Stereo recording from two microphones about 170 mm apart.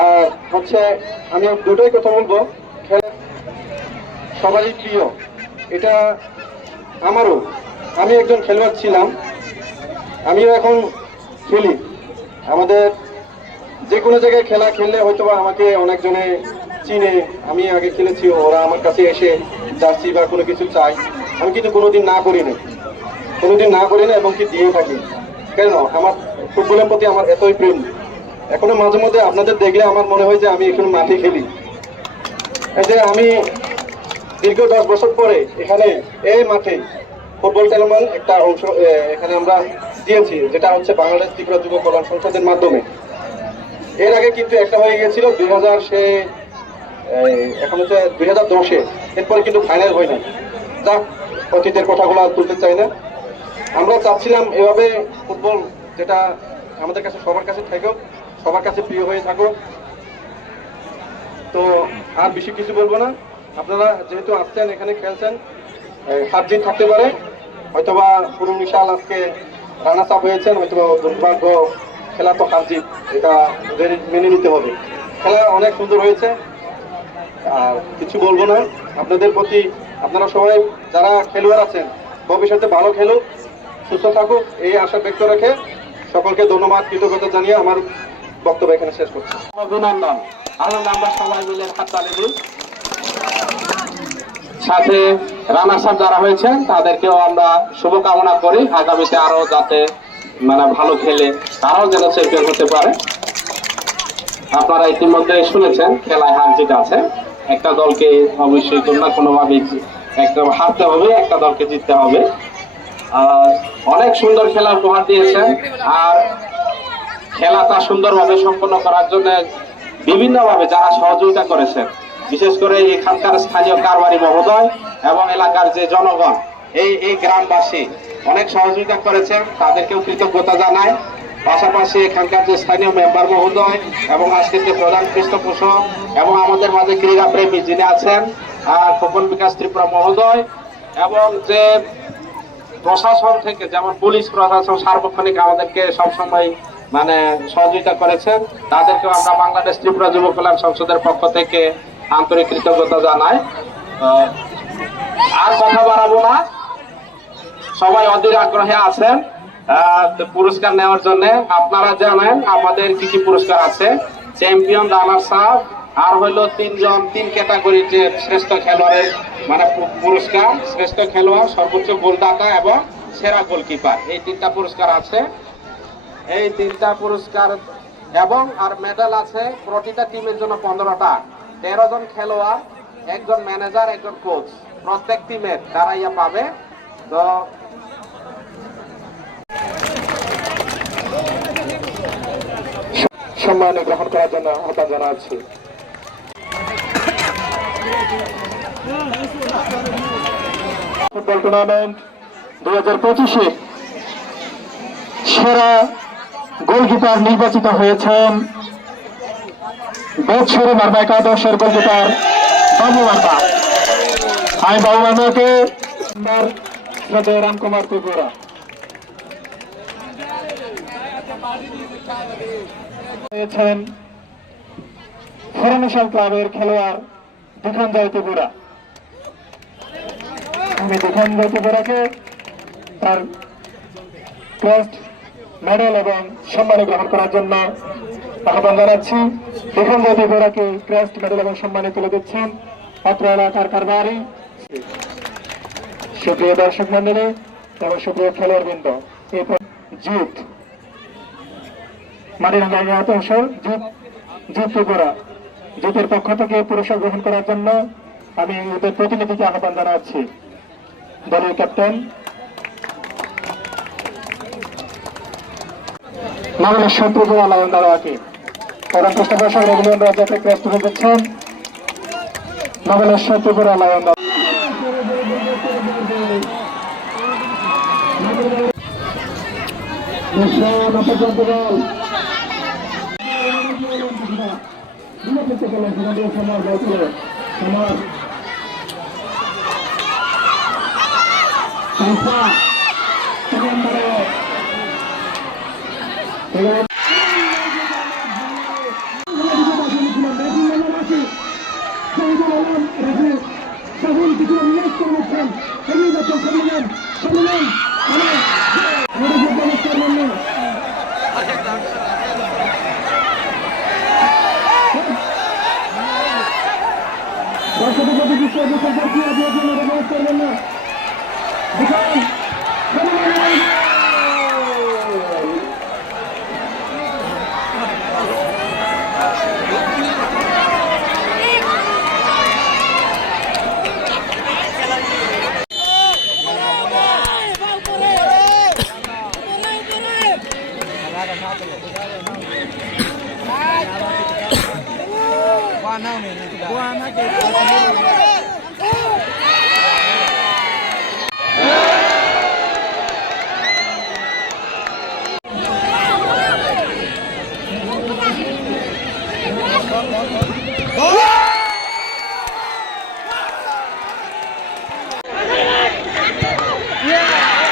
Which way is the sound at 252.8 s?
55° right (ahead or behind).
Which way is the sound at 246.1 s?
65° right (ahead or behind).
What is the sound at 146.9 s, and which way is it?
A man's voice, 35° left (ahead or behind).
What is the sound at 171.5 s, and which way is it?
Speech, 35° right (ahead or behind).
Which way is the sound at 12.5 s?
35° right (ahead or behind).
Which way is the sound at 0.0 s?
35° right (ahead or behind).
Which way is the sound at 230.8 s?
50° right (ahead or behind).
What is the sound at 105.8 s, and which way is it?
A man's voice, 35° right (ahead or behind).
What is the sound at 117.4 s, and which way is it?
A man's voice, 35° right (ahead or behind).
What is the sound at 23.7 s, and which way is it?
A man's voice, 35° right (ahead or behind).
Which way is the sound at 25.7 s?
35° right (ahead or behind).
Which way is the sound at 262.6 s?
65° right (ahead or behind).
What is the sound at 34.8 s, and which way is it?
A man's voice, 35° right (ahead or behind).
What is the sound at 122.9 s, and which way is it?
A man's voice, 15° right (ahead or behind).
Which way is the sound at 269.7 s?
45° right (ahead or behind).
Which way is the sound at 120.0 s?
5° right (ahead or behind).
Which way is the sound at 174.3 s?
25° right (ahead or behind).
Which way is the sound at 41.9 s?
35° right (ahead or behind).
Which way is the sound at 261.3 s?
50° right (ahead or behind).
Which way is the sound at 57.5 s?
90° right.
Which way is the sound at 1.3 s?
35° right (ahead or behind).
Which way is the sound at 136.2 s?
55° right (ahead or behind).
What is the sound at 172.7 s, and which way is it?
Speech, 85° right.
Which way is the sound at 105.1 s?
10° right (ahead or behind).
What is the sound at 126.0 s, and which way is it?
A man's voice, 45° right (ahead or behind).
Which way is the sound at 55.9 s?
85° right.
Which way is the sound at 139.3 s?
20° right (ahead or behind).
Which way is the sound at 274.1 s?
45° right (ahead or behind).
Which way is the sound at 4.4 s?
35° right (ahead or behind).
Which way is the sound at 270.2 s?
30° right (ahead or behind).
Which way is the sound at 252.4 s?
55° right (ahead or behind).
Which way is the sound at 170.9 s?
90° right.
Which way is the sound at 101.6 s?
35° right (ahead or behind).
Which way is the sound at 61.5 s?
75° right (ahead or behind).